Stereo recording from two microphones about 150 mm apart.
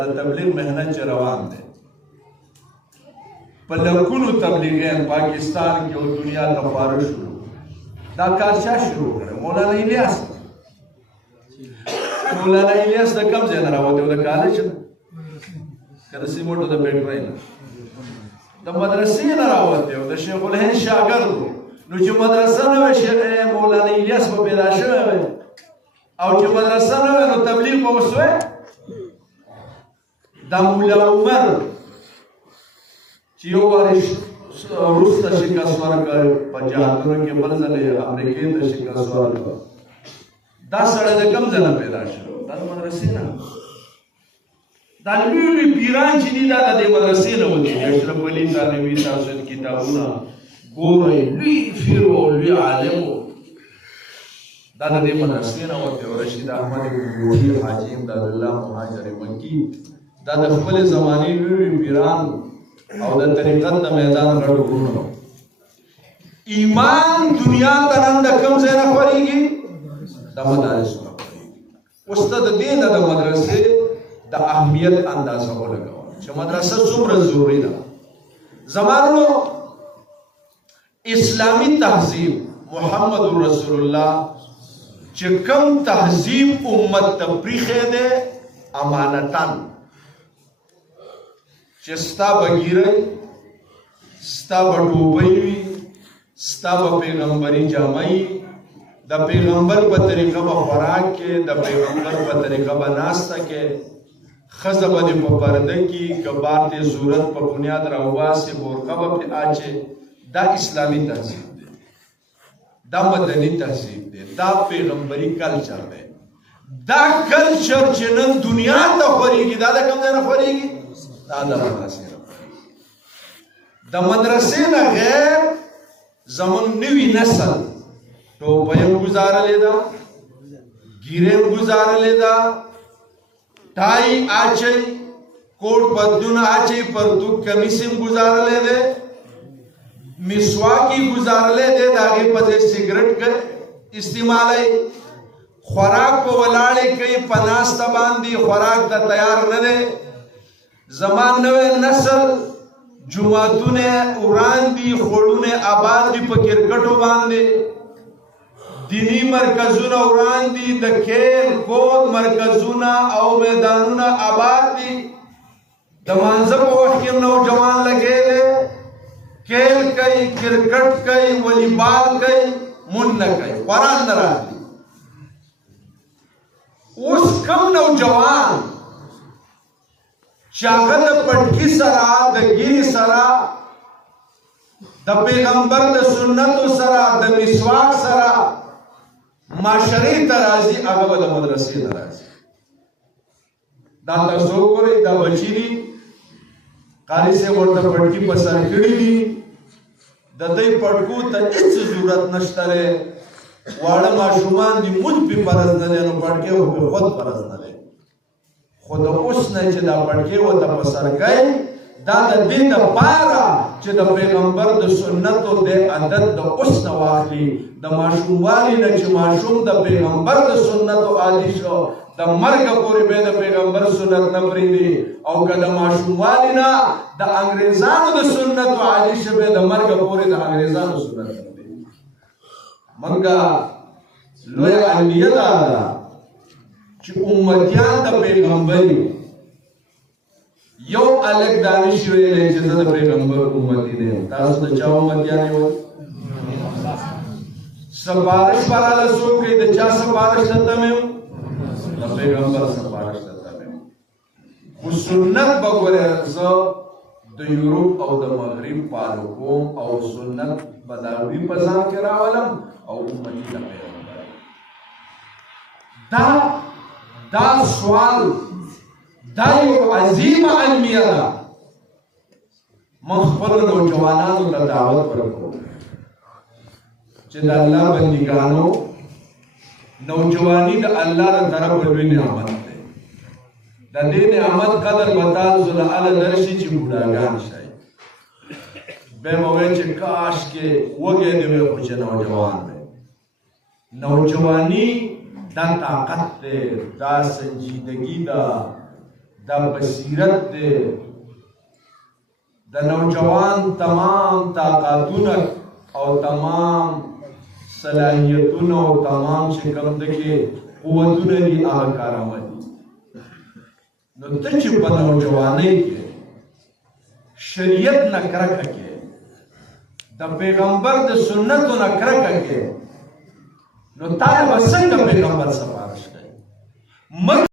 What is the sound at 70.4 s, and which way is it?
Speech, centre (ahead or behind).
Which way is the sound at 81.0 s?
5° right (ahead or behind).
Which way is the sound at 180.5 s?
10° right (ahead or behind).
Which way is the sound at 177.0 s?
10° right (ahead or behind).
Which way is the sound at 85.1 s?
5° right (ahead or behind).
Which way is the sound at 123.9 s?
5° right (ahead or behind).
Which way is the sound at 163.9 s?
10° right (ahead or behind).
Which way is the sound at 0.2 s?
15° right (ahead or behind).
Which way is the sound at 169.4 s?
10° right (ahead or behind).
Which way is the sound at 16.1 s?
10° right (ahead or behind).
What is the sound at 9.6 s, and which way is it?
A man's voice, 15° right (ahead or behind).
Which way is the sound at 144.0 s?
Centre (ahead or behind).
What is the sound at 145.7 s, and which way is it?
Speech, centre (ahead or behind).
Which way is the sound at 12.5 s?
10° right (ahead or behind).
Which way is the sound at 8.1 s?
15° right (ahead or behind).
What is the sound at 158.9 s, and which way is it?
A man's voice, 10° right (ahead or behind).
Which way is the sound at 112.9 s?
Centre (ahead or behind).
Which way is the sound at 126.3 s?
Centre (ahead or behind).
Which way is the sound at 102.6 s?
Centre (ahead or behind).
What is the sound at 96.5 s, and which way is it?
A man's voice, centre (ahead or behind).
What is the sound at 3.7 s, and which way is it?
A man's voice, 15° right (ahead or behind).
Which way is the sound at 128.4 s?
Centre (ahead or behind).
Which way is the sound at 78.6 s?
10° right (ahead or behind).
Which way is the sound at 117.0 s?
Centre (ahead or behind).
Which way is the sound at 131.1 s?
Centre (ahead or behind).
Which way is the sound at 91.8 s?
5° right (ahead or behind).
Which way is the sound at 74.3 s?
5° right (ahead or behind).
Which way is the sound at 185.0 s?
15° right (ahead or behind).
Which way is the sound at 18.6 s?
10° right (ahead or behind).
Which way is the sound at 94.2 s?
Centre (ahead or behind).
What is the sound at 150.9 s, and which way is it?
Speech, 5° right (ahead or behind).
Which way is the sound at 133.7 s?
Centre (ahead or behind).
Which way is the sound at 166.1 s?
10° right (ahead or behind).